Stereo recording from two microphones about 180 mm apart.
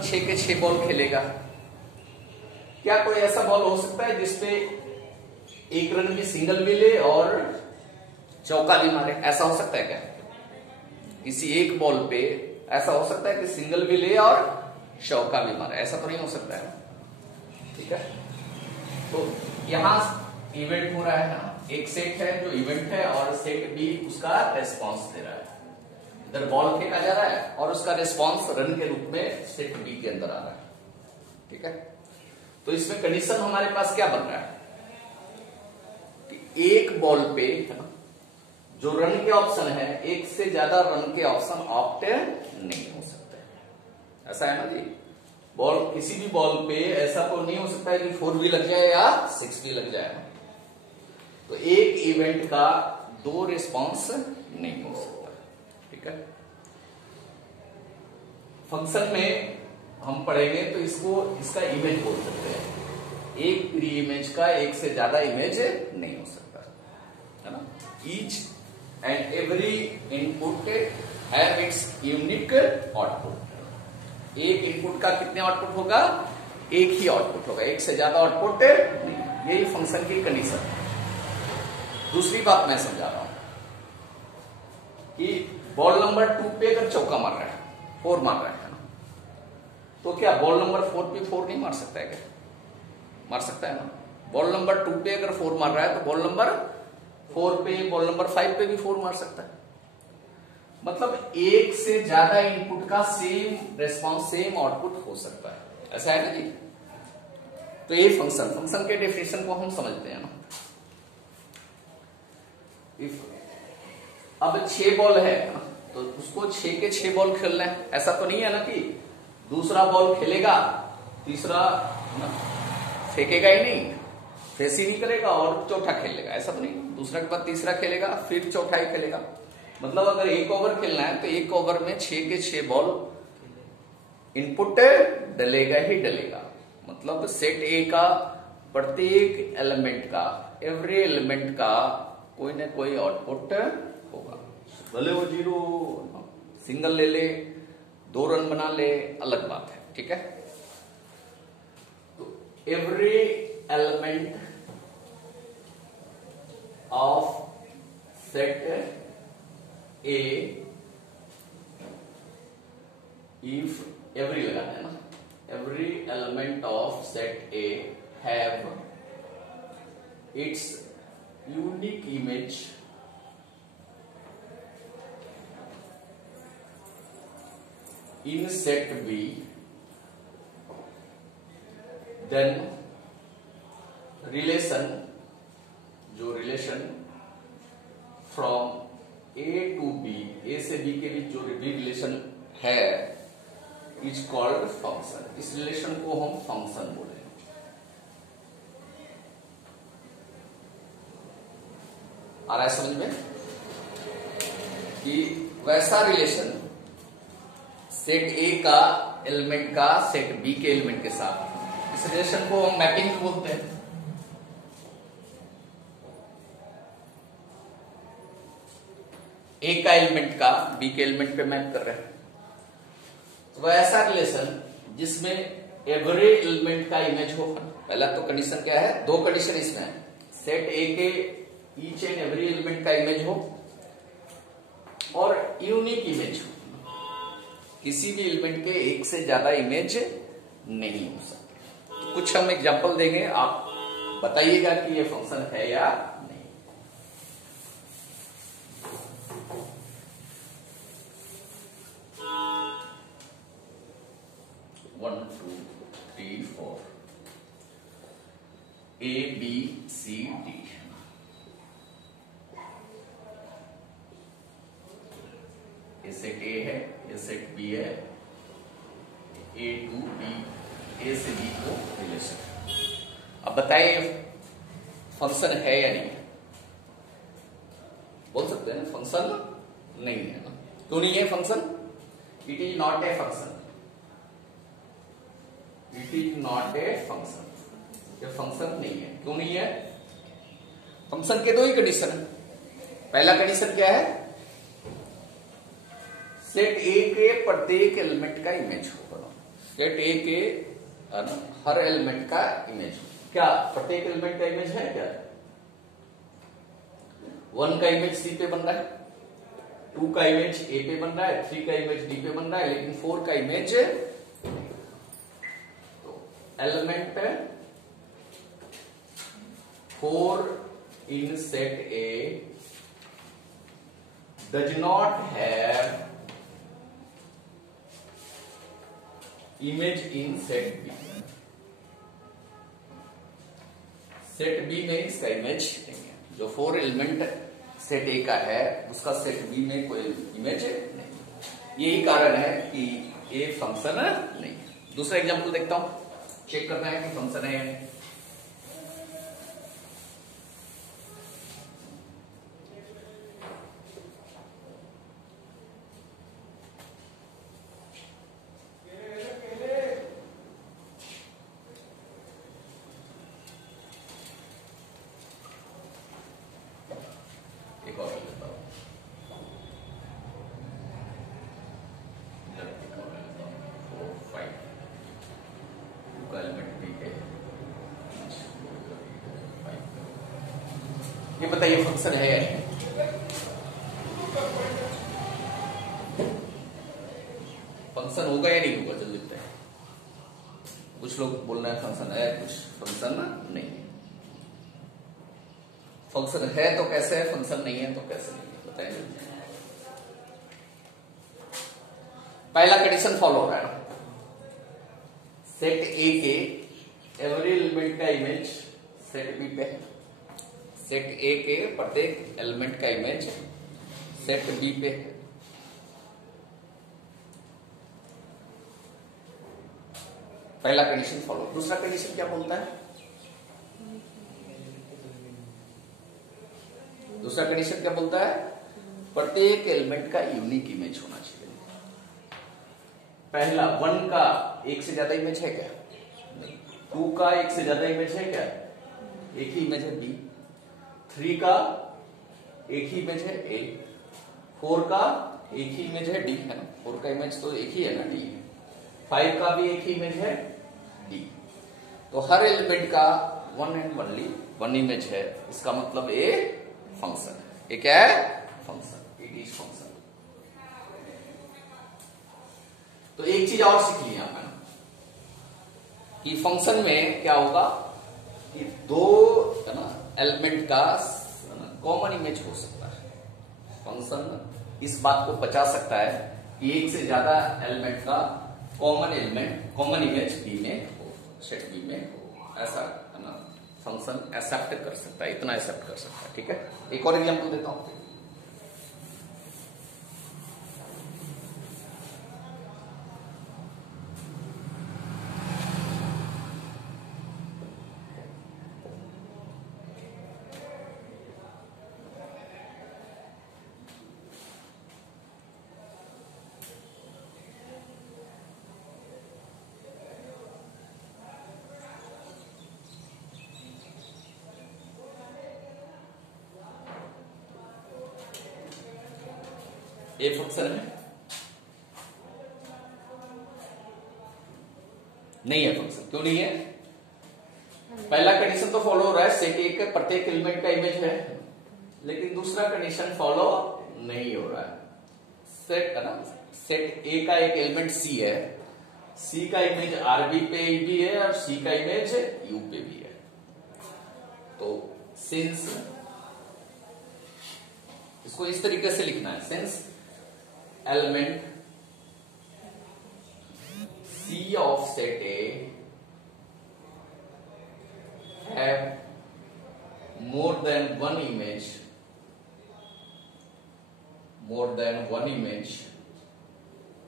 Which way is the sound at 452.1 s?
25° left (ahead or behind).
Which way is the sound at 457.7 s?
Centre (ahead or behind).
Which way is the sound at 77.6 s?
20° left (ahead or behind).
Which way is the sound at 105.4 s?
30° left (ahead or behind).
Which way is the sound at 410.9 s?
30° left (ahead or behind).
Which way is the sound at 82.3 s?
20° left (ahead or behind).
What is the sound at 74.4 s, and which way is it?
A man's voice, 25° right (ahead or behind).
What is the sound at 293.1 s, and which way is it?
A man's voice, 20° left (ahead or behind).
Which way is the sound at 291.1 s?
25° left (ahead or behind).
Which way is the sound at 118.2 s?
10° left (ahead or behind).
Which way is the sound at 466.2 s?
30° left (ahead or behind).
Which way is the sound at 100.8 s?
5° left (ahead or behind).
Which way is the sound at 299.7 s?
30° left (ahead or behind).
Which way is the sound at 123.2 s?
10° left (ahead or behind).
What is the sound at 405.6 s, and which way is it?
A man's voice, 20° left (ahead or behind).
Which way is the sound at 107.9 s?
25° left (ahead or behind).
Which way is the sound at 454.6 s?
Centre (ahead or behind).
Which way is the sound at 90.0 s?
10° left (ahead or behind).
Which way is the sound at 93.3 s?
5° left (ahead or behind).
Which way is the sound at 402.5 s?
25° left (ahead or behind).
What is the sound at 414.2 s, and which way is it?
A man's voice, 25° left (ahead or behind).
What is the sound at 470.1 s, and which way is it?
Speech, 30° left (ahead or behind).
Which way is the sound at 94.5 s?
Centre (ahead or behind).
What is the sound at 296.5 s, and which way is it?
A man's voice, 15° left (ahead or behind).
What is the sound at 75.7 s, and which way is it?
Speech, centre (ahead or behind).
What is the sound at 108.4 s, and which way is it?
Speech, 10° left (ahead or behind).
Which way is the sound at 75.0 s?
10° right (ahead or behind).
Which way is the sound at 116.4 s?
Centre (ahead or behind).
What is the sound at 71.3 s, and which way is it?
A man's voice, 30° right (ahead or behind).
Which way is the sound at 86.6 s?
Centre (ahead or behind).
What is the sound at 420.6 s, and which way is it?
A man's voice, 25° left (ahead or behind).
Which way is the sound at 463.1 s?
25° left (ahead or behind).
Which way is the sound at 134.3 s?
15° left (ahead or behind).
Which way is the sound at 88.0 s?
10° left (ahead or behind).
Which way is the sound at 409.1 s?
15° left (ahead or behind).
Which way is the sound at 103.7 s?
10° left (ahead or behind).